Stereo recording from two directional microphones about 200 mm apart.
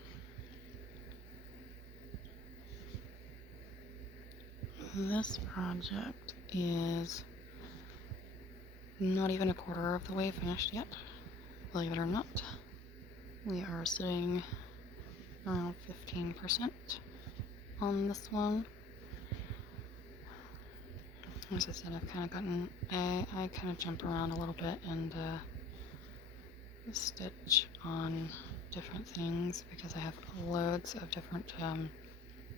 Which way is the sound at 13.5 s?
Centre (ahead or behind).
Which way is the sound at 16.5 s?
20° left (ahead or behind).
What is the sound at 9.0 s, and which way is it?
A woman's voice, 15° left (ahead or behind).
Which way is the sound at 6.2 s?
15° left (ahead or behind).